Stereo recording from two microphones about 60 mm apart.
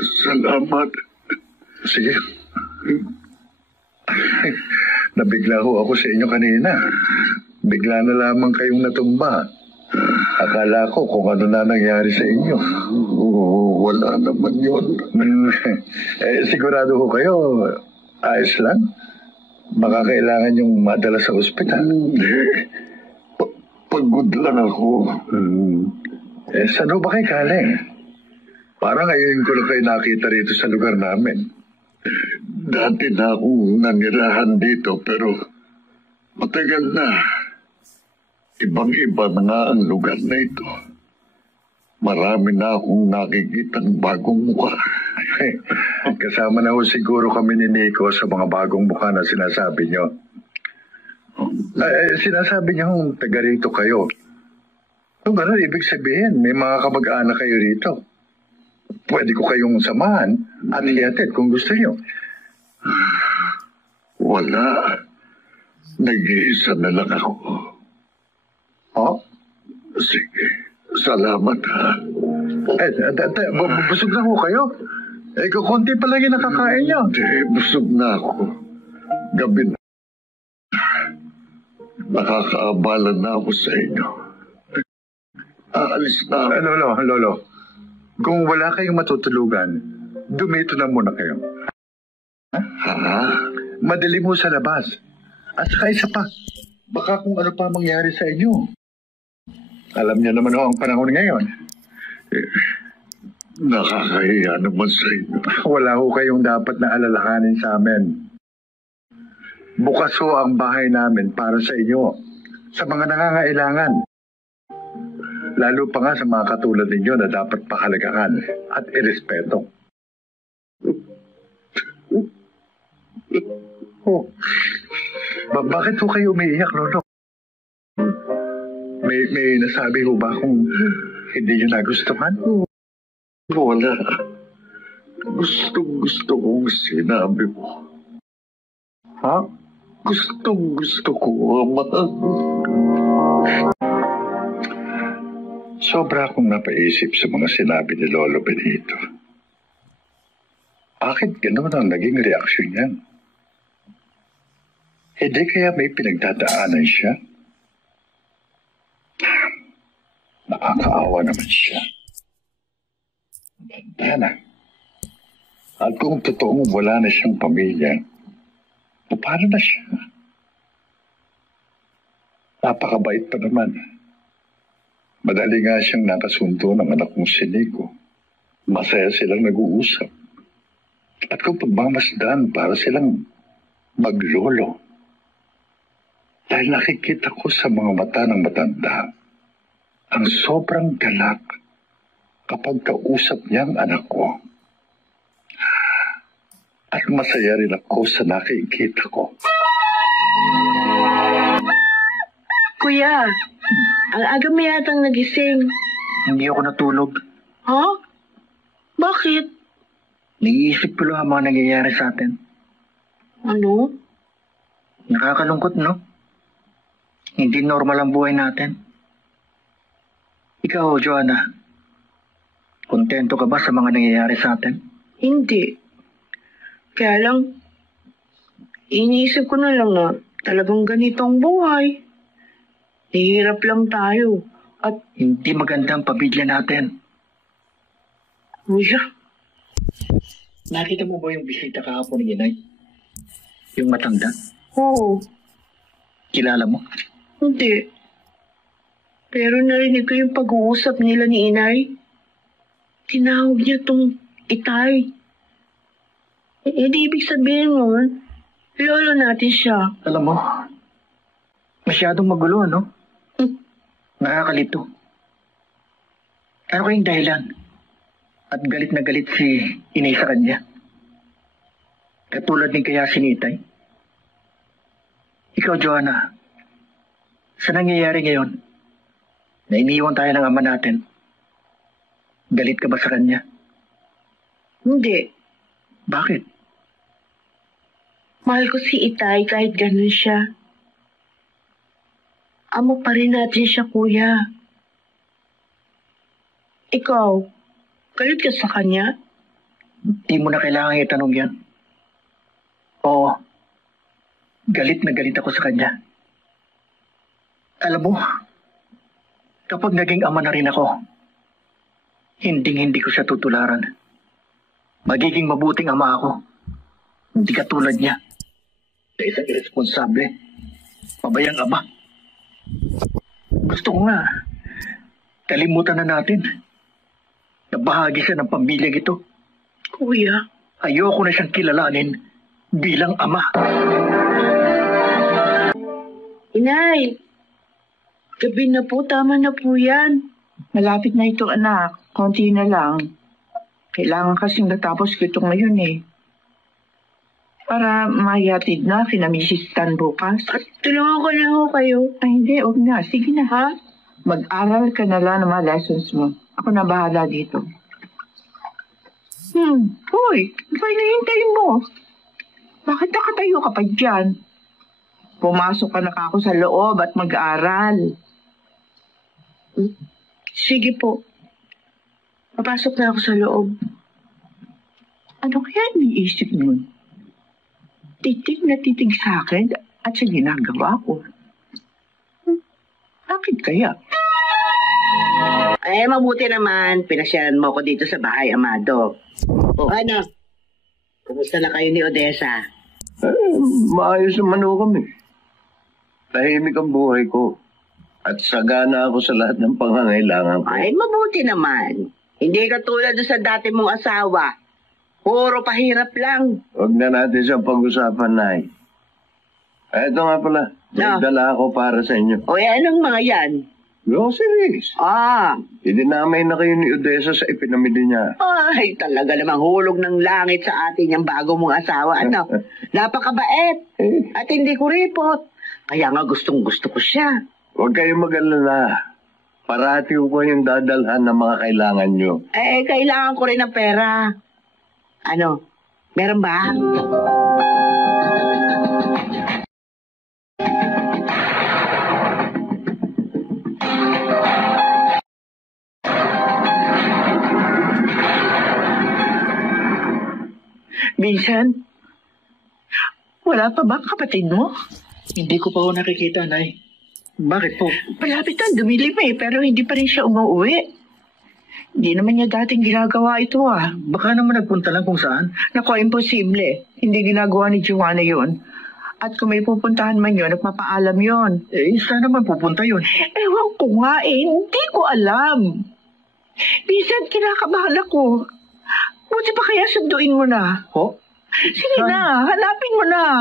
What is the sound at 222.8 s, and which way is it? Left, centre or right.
Speech, right.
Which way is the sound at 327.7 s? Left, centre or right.
Right.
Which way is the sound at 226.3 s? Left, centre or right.
Right.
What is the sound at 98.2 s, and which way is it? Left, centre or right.
Speech, left.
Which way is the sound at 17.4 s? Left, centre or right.
Right.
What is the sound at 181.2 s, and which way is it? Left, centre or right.
A man's voice, right.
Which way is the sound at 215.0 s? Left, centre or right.
Right.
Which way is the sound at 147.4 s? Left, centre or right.
Right.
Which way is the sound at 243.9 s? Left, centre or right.
Left.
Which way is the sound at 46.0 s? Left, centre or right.
Right.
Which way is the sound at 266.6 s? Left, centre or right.
Right.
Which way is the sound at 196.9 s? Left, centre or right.
Right.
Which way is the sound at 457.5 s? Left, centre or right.
Left.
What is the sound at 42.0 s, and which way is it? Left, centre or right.
A man's voice, right.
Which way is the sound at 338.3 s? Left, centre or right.
Right.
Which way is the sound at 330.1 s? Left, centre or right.
Right.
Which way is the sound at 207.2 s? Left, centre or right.
Right.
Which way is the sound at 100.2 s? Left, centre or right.
Centre.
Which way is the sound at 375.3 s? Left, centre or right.
Right.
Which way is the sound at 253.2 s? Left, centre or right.
Right.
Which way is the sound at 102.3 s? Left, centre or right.
Right.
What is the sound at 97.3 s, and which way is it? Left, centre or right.
Speech, left.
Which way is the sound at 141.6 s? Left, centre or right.
Right.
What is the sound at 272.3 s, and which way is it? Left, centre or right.
A woman's voice, right.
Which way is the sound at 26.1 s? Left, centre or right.
Right.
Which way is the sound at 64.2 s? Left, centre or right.
Right.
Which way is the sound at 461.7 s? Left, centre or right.
Right.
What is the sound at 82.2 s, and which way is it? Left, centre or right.
A man's voice, right.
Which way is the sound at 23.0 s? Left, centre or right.
Right.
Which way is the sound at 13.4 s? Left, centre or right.
Centre.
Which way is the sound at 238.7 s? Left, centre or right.
Right.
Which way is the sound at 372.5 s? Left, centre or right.
Right.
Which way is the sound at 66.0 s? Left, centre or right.
Right.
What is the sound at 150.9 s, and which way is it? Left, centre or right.
A man's voice, right.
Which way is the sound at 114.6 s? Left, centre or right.
Centre.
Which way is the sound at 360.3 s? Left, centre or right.
Right.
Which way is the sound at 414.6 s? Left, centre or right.
Right.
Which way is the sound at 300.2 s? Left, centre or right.
Right.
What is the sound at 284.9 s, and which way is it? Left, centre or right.
A woman's voice, right.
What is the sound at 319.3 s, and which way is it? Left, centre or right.
Speech, left.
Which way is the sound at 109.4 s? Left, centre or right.
Right.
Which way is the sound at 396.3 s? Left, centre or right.
Right.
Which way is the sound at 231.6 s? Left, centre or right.
Right.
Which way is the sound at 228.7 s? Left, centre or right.
Right.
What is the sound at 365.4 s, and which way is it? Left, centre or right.
Speech, right.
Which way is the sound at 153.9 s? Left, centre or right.
Right.